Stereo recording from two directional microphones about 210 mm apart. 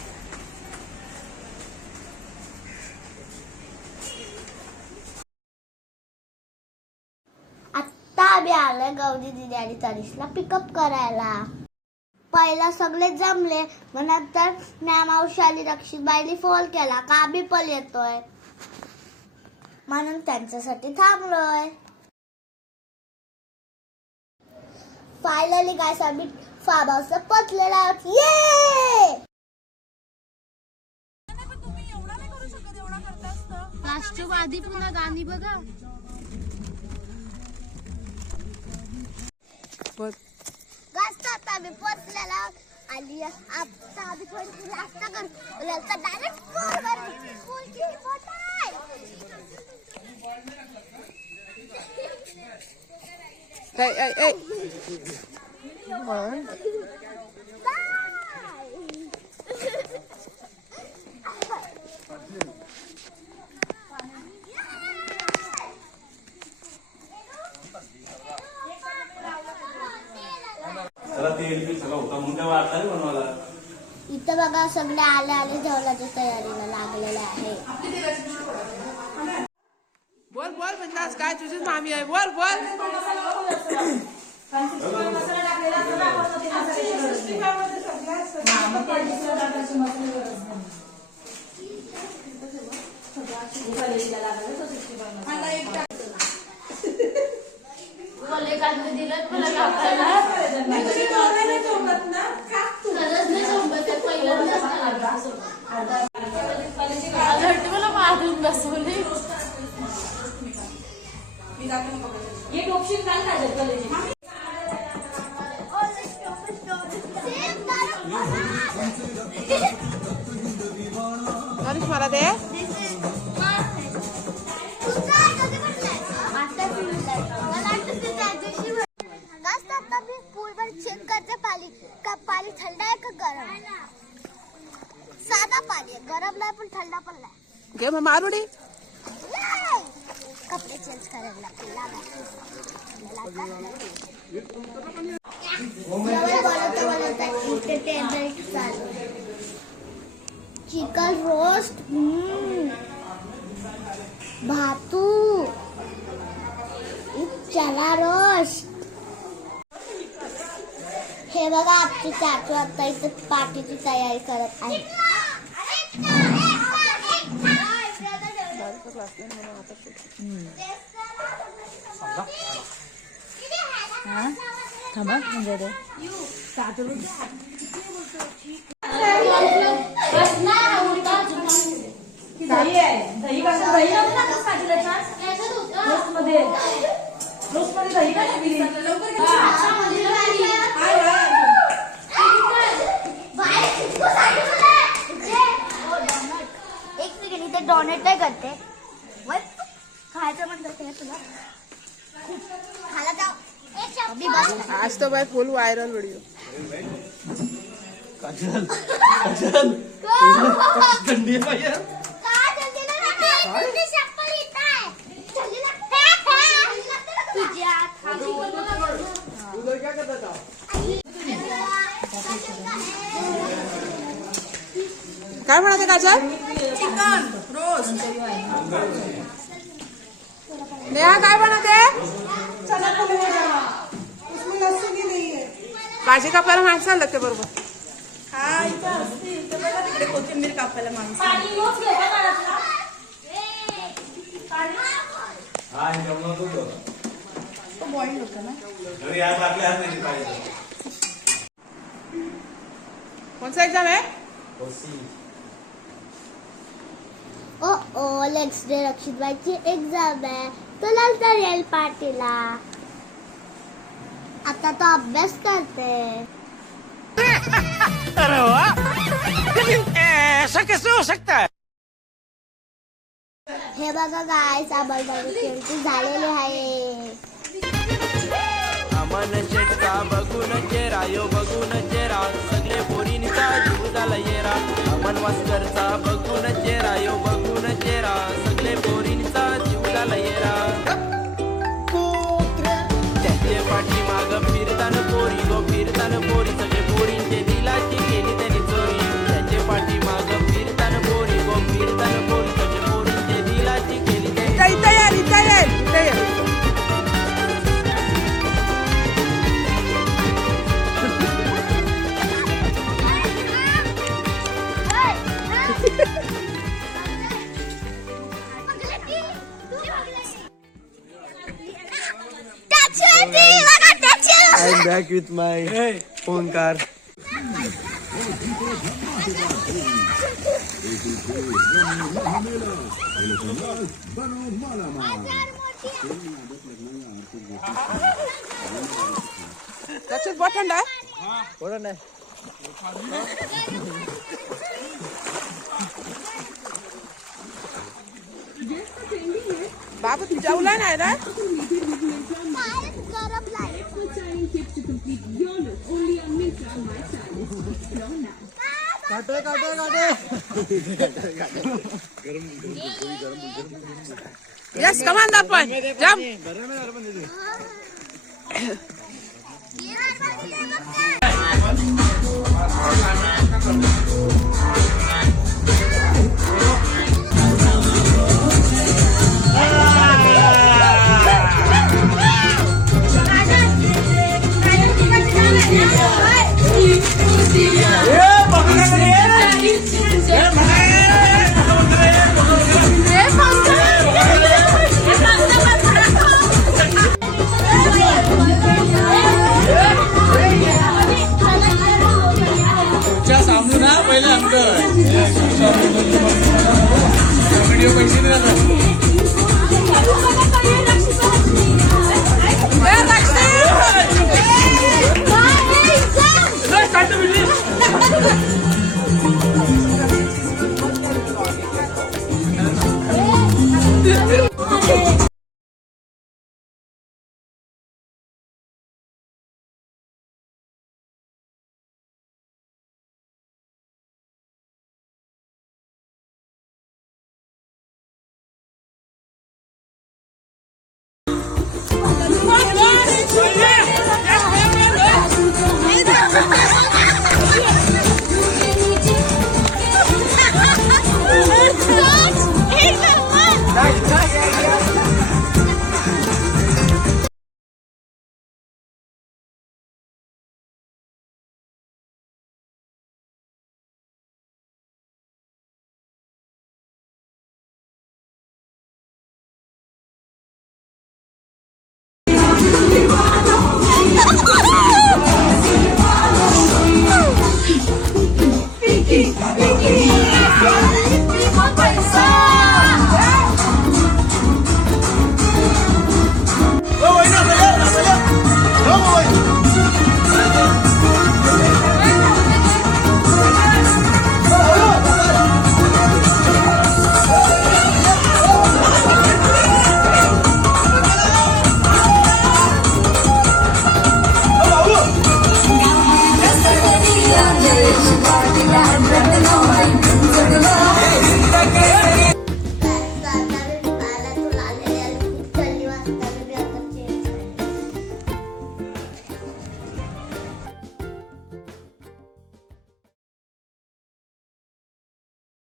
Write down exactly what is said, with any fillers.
आता आम्ही आलोय गौरी दिदी आणि तनिषला पिकअप करायला. पहिला सगळे जमले, मग नंतर न्यामावशी आली, रक्षीबाईने फोन केला का आम्ही पण येतोय, म्हणून त्यांच्यासाठी थांबलोय. फायनली गाइस आम्ही फार्म हाऊसला पोहोचलेलो आहोत. ये राष्ट्रवादी पुन्हा गाणी बघा. गाइस आम्ही पोहोचलेलो आहोत आणि आता आम्ही थोडी नाश्ता करू, नंतर direct पूलवर पूलची photo Hey, hey, hey. Come on. इथं बघा सगळे आले आले जेवणाच्या तयारीला लागलेले आहे. बोल बोल बिंदास, काय तुझीच मामी आहे, बोल बोल. मारून बसवले ये टोपशील काल काय कॉलेज मला दे. पूलवर चेक करते पाणी का पाणी थंड आहे का गरम. साधा पाणी गरम नाही पण थंड पण नाही. घे मग मारुडी कपडे चेंज करायला चिकन रोस्ट, भातू, चना रोस्ट. हे बघा आमची चाचू आता इथे पार्टीची तयारी करत आहे. थांबा म्हणजे रे दही आहे. दही कसं दही मध्ये रोज मध्ये दही काय एक सेकंड इथे डोनेट नाही करते खायचं म्हणतात तुला खाला जाओ. आज तो भाई फुल वायरल वीडियो. काजल काजल ठंडी है भैया का जल्दी ना जल्दी चप्पल इतना है जल्दी ना तुझे खाली उधर क्या करता था. काय म्हणाले काजल. चिकन रोस्ट नेहा काय बनवते. चना पोहा उसमें लहसुन ही नहीं है. भाजी कापायला माणसं आलं ते बरोबर. हा इथं असतील तर बघा तिकडे कोथिंबीर कापायला माणसं. पाणी रोज घेता घरातला पाणी हा हे जमलं तो तो बॉईल होतं ना घरी आज आपल्या हात नाही पाहिजे. कौन सा एग्जाम है. OC. O O let's day रक्षितबाईची exam आहे तो नंतर येईल पार्टीला. आता तो अभ्यास करते. अरे वाह ऐसा कैसे हो सकता है. हे बघा गाइस, आबालदादाची झालेले आहे. अमन शेटचा बघून चेहरा, यो बघून चेहरा, सगळे पोरींचा जीव झाला येरा. अमन वास्करचा बघून चेहरा, यो बघून चेहरा, सगळे पोरींचा जीव झाला येरा. त्याचे पाठी माग फिरतान पोरी गो, फिरतान पोरी, सगळे पोरींचे दिलाची केली त्यांनी चोरी. त्याचे पाठी माग फिरतान पोरी गो, फिरतान पोरी, सगळे पोरींचे दिलाची केली त्यांनी चोरी. तयारी तयारी तयारी I'm back with my hey. own car. That's it. Button da? Button da. बाबा तू जेवला नाही ना? काटे काटे काटे yes come on Dapan jump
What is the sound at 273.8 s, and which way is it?
Child singing, 15° left (ahead or behind).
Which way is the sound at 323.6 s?
Centre (ahead or behind).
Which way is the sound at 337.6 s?
40° left (ahead or behind).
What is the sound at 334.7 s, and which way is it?
Children playing, 40° left (ahead or behind).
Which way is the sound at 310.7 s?
Centre (ahead or behind).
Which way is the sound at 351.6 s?
10° left (ahead or behind).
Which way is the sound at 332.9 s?
30° left (ahead or behind).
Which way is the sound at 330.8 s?
50° left (ahead or behind).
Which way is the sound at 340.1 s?
5° right (ahead or behind).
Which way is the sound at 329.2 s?
40° left (ahead or behind).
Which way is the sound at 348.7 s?
55° left (ahead or behind).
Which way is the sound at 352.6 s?
Centre (ahead or behind).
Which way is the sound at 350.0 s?
5° right (ahead or behind).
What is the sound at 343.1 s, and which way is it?
Speech, 50° left (ahead or behind).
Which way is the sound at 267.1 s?
Centre (ahead or behind).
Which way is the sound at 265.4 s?
10° left (ahead or behind).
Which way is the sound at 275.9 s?
15° left (ahead or behind).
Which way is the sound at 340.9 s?
55° left (ahead or behind).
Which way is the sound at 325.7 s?
Centre (ahead or behind).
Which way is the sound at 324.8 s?
15° right (ahead or behind).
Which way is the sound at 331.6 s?
50° right (ahead or behind).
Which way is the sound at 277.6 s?
Centre (ahead or behind).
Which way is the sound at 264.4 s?
25° left (ahead or behind).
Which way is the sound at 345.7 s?
55° left (ahead or behind).